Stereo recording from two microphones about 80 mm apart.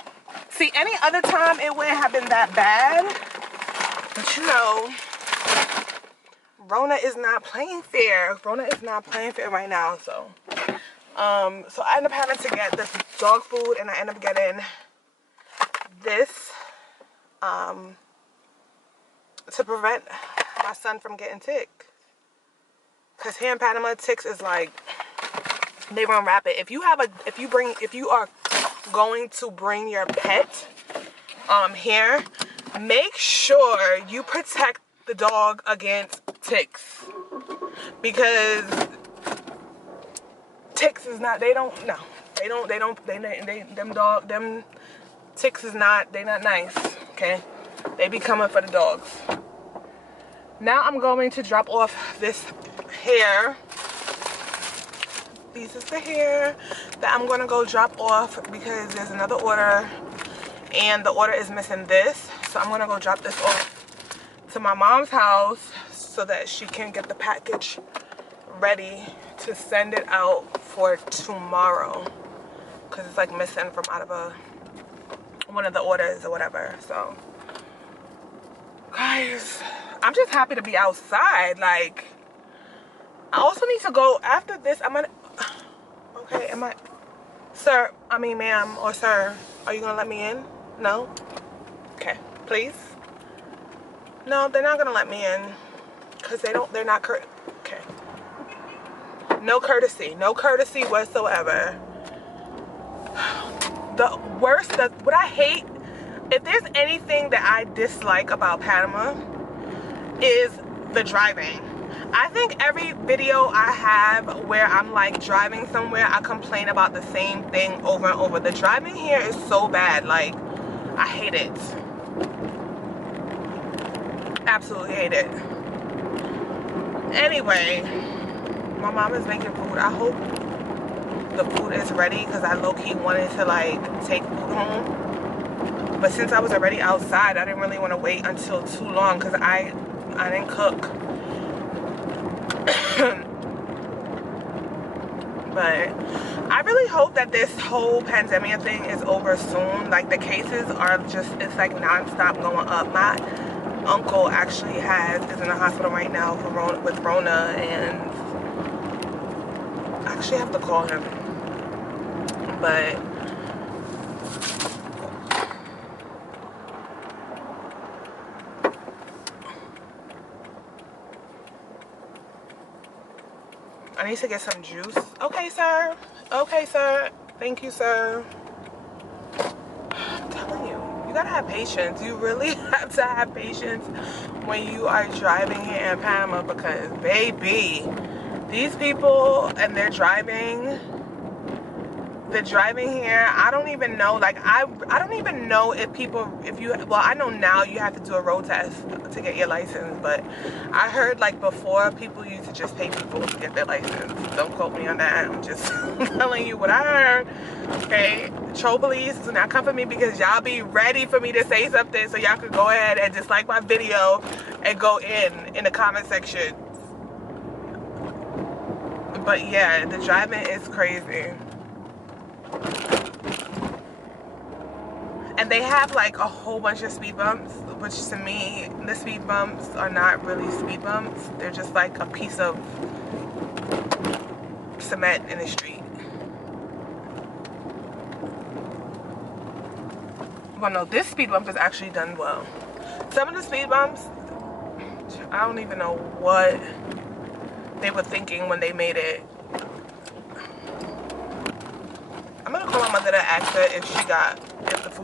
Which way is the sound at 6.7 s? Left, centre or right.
Centre.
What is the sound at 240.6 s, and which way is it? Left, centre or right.
Speech, centre.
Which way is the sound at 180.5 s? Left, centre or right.
Centre.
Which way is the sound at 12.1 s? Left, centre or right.
Centre.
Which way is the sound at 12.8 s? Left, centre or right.
Centre.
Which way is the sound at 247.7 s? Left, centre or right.
Centre.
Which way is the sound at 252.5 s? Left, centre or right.
Centre.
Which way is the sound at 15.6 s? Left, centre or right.
Centre.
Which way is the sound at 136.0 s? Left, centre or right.
Centre.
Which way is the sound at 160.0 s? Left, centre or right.
Centre.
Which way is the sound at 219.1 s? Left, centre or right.
Centre.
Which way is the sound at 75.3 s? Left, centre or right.
Centre.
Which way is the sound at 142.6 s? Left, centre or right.
Centre.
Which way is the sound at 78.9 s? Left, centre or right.
Centre.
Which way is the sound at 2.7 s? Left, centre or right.
Centre.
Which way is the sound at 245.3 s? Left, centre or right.
Centre.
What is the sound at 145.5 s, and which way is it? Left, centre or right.
Speech, centre.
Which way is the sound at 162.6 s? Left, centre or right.
Centre.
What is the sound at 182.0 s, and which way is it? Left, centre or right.
Speech, centre.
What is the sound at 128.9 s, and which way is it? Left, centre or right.
Speech, centre.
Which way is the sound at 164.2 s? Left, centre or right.
Centre.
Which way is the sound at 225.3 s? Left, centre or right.
Centre.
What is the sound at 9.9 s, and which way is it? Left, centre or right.
Speech, centre.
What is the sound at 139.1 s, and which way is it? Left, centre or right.
Speech, centre.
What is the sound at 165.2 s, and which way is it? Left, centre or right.
Skateboard, centre.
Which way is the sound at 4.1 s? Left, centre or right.
Centre.